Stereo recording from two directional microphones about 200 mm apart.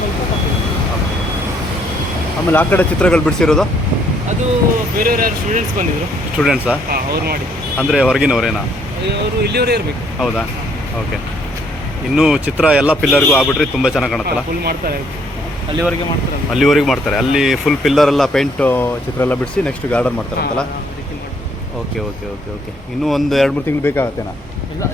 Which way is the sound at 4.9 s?
45° right (ahead or behind).